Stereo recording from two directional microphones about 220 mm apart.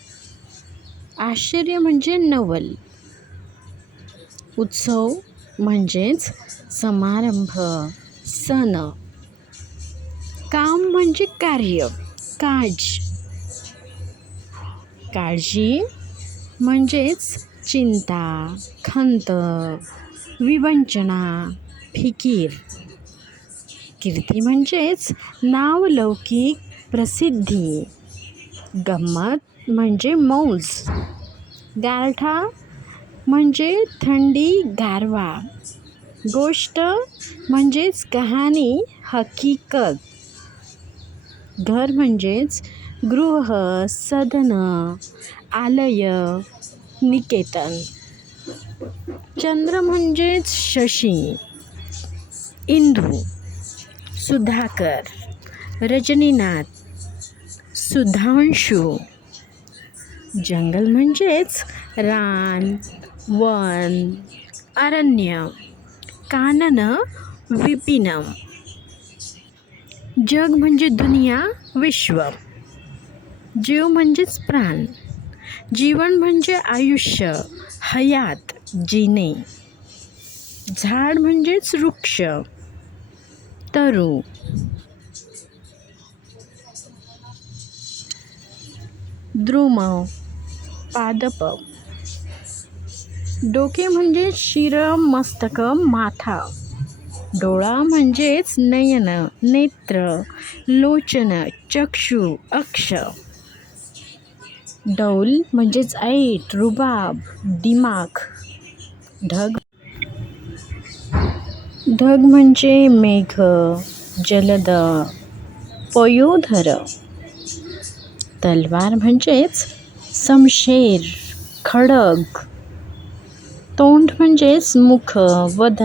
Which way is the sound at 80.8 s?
45° left (ahead or behind).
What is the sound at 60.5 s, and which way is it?
A woman's voice, 35° left (ahead or behind).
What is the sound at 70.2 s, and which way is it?
Speech, 65° left (ahead or behind).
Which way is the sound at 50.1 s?
35° left (ahead or behind).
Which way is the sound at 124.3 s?
25° left (ahead or behind).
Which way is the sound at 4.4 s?
20° right (ahead or behind).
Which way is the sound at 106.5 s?
10° left (ahead or behind).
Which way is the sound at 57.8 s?
60° left (ahead or behind).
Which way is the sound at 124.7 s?
35° left (ahead or behind).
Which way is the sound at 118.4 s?
15° left (ahead or behind).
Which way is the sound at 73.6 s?
50° left (ahead or behind).